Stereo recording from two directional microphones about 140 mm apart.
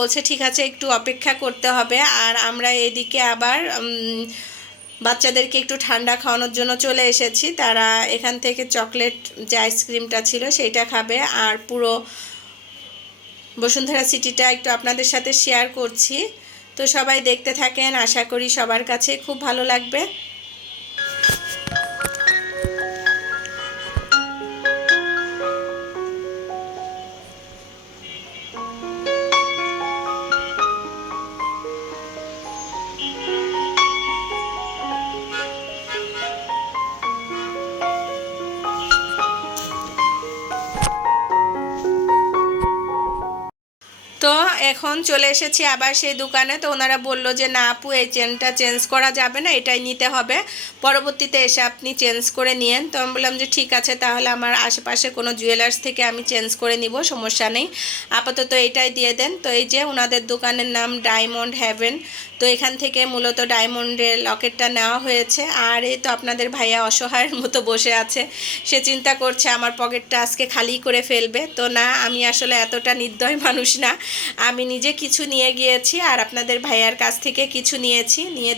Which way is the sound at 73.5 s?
5° left (ahead or behind).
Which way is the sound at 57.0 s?
5° right (ahead or behind).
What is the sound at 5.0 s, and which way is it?
Speech, 15° left (ahead or behind).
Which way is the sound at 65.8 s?
5° left (ahead or behind).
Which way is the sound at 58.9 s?
10° left (ahead or behind).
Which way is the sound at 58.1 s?
10° left (ahead or behind).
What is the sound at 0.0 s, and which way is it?
Speech, 10° left (ahead or behind).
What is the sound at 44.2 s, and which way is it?
A woman's voice, 10° left (ahead or behind).